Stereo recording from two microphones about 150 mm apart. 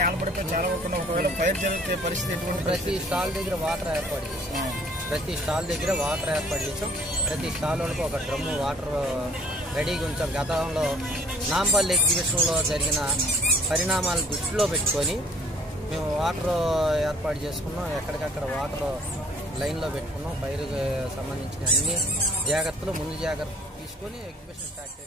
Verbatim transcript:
ఆలపడిపోయి చాలా వరకు ఒకవేళ ఫైర్ జరిగితే పరిస్థితి ఎటువంటి? ప్రతి స్టాల్ దగ్గర వాటర్ ఏర్పాటు చేసాం. ప్రతి స్టాల్ దగ్గర వాటర్ ఏర్పాటు చేసాం. ప్రతి స్టాల్ వరకు ఒక డ్రమ్ము వాటర్ రెడీగా ఉంచాం. గతంలో నాంపల్లి ఎగ్జిబిషన్లో జరిగిన పరిణామాలు దృష్టిలో పెట్టుకొని మేము వాటర్ ఏర్పాటు చేసుకున్నాం. ఎక్కడికక్కడ వాటర్ లైన్లో పెట్టుకున్నాం. ఫైర్కి సంబంధించిన అన్ని జాగ్రత్తలు ముందు జాగ్రత్తలు తీసుకొని ఎగ్జిబిషన్ స్టార్ట్ చేసాం.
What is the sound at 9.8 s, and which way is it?
Speech, 5° right (ahead or behind).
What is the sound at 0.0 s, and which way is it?
Vehicle, 65° right (ahead or behind).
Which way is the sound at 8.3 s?
5° right (ahead or behind).